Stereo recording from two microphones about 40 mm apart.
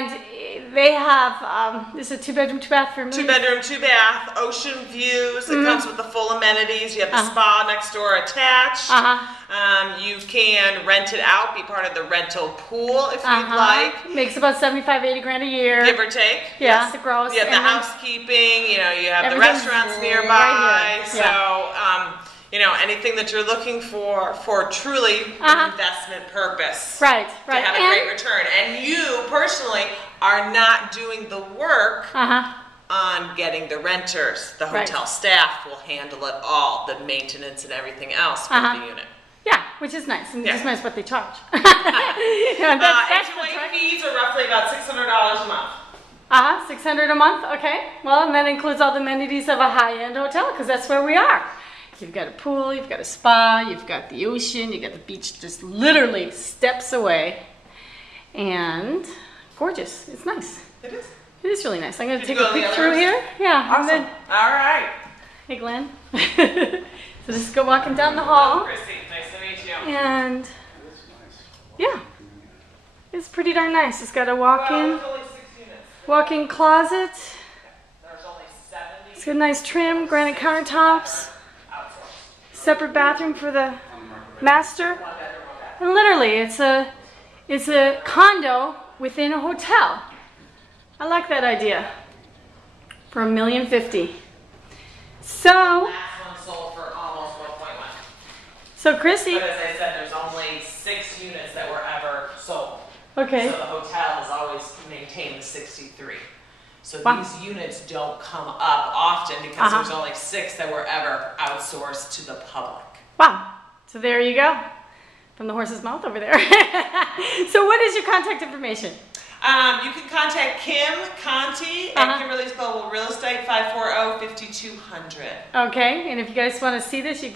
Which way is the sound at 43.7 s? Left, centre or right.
Right.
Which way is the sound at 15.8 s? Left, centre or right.
Centre.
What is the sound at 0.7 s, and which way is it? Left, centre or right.
A woman's voice, centre.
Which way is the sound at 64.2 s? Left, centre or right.
Left.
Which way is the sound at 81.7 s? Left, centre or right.
Right.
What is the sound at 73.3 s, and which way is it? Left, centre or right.
A woman's voice, right.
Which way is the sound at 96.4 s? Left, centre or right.
Right.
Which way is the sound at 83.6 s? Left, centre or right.
Centre.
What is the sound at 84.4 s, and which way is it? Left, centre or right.
A woman's voice, centre.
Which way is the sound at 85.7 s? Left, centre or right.
Centre.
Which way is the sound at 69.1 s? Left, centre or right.
Left.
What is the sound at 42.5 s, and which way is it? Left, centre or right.
Chuckle, centre.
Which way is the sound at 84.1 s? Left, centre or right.
Centre.